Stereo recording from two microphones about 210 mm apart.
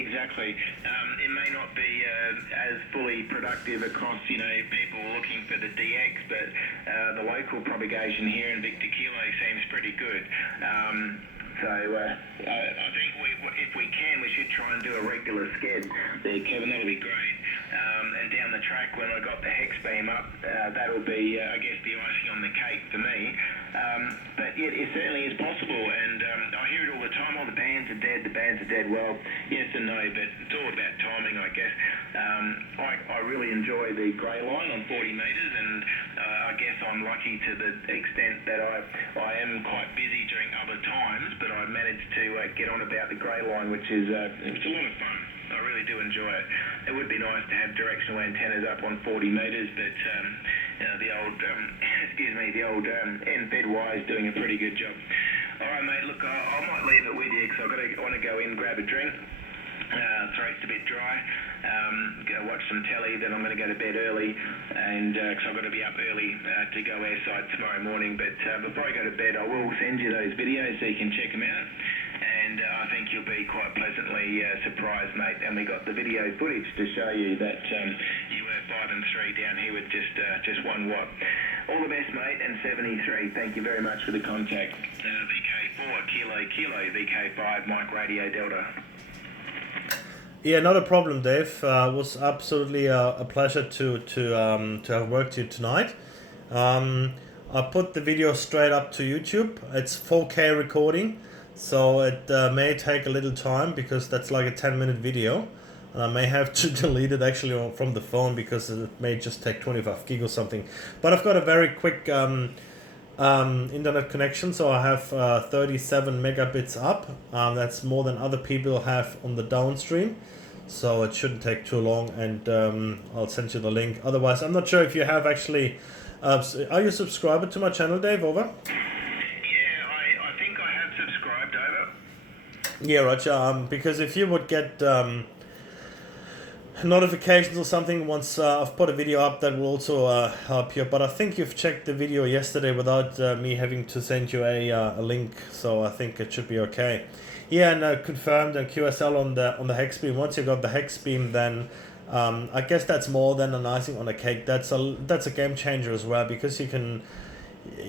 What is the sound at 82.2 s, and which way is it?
Speech, 45° right (ahead or behind).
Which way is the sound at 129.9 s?
50° right (ahead or behind).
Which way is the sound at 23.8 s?
45° right (ahead or behind).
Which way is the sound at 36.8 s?
45° right (ahead or behind).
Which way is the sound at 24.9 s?
45° right (ahead or behind).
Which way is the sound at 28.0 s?
45° right (ahead or behind).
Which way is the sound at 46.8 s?
45° right (ahead or behind).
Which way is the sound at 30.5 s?
45° right (ahead or behind).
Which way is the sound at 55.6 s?
45° right (ahead or behind).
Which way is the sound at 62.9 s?
45° right (ahead or behind).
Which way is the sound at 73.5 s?
45° right (ahead or behind).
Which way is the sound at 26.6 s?
45° right (ahead or behind).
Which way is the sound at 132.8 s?
15° right (ahead or behind).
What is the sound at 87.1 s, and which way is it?
Speech, 45° right (ahead or behind).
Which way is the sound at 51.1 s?
45° right (ahead or behind).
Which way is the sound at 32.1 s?
45° right (ahead or behind).